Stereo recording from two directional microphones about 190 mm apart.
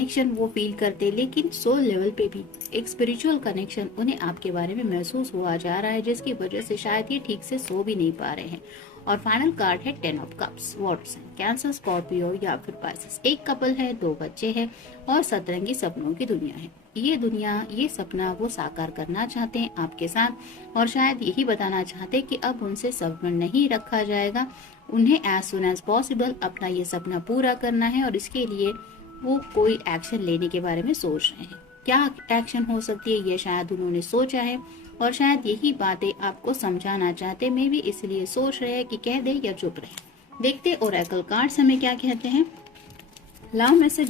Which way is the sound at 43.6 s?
45° left (ahead or behind).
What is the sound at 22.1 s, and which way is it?
Speech, 45° left (ahead or behind).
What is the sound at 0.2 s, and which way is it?
Speech, 45° left (ahead or behind).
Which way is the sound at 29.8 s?
45° left (ahead or behind).